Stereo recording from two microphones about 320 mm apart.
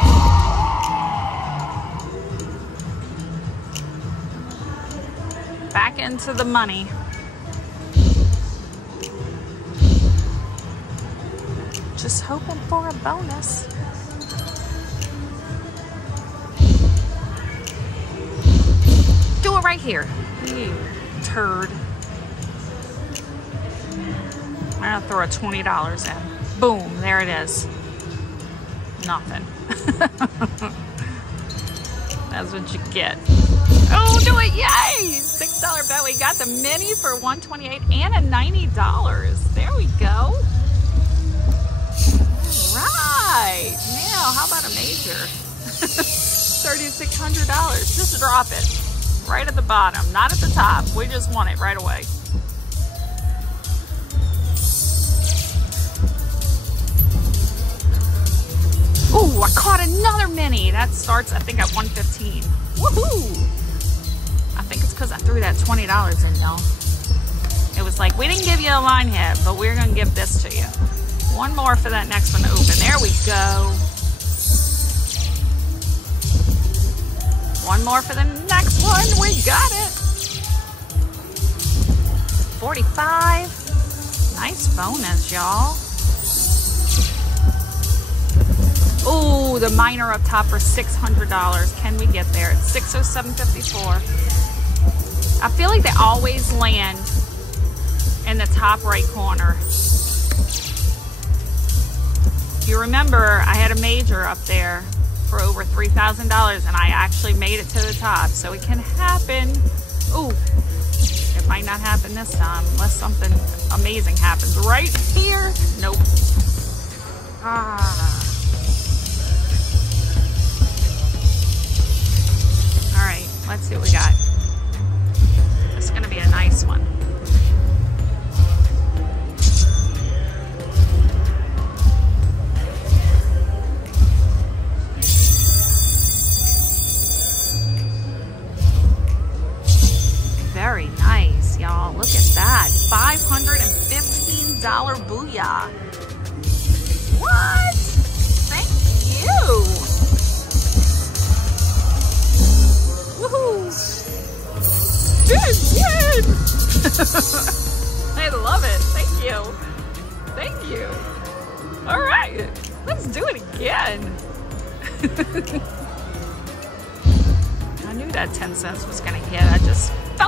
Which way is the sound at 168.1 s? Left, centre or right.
Centre.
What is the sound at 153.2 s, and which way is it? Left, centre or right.
Music, centre.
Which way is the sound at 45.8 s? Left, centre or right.
Centre.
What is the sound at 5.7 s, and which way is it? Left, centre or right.
Speech, centre.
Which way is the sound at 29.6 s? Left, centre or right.
Centre.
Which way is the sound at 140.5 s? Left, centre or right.
Centre.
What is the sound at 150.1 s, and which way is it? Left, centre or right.
Music, centre.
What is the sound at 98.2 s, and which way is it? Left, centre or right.
Speech, centre.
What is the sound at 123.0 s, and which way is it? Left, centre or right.
Music, centre.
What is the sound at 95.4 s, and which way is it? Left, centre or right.
Speech, centre.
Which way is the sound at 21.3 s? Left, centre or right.
Centre.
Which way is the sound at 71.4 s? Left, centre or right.
Centre.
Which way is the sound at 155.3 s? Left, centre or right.
Centre.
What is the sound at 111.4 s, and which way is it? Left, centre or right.
Speech, centre.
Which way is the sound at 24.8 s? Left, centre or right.
Centre.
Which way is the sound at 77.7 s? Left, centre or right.
Centre.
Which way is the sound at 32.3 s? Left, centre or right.
Centre.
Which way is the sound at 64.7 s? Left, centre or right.
Centre.